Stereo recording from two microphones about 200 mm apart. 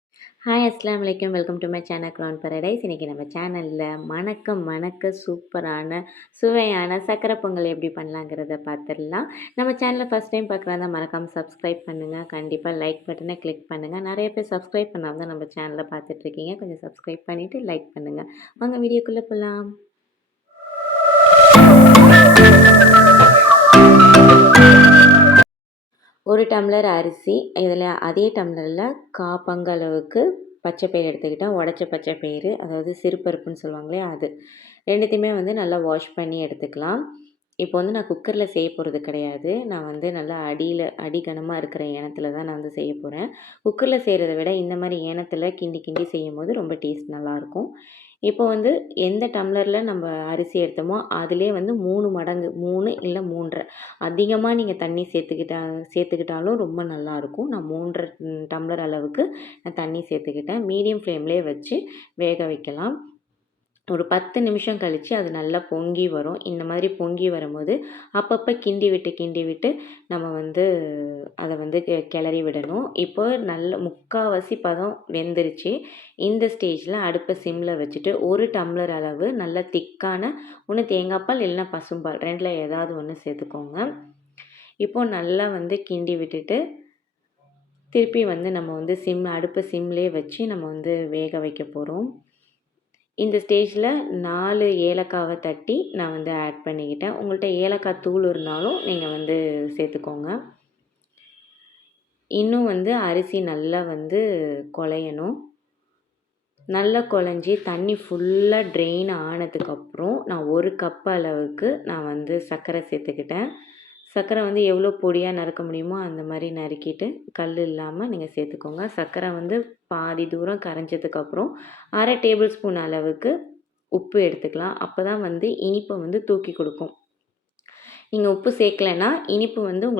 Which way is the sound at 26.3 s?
15° left (ahead or behind).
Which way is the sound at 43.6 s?
10° left (ahead or behind).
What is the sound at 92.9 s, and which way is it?
A woman's voice, 15° left (ahead or behind).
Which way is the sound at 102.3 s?
15° left (ahead or behind).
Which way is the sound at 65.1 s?
15° left (ahead or behind).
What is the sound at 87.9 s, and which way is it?
A woman's voice, 15° left (ahead or behind).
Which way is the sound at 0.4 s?
15° left (ahead or behind).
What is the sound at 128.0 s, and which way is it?
Speech, 15° left (ahead or behind).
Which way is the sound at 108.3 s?
15° left (ahead or behind).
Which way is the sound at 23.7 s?
Centre (ahead or behind).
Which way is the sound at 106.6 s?
15° left (ahead or behind).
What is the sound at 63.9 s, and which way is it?
Speech, 15° left (ahead or behind).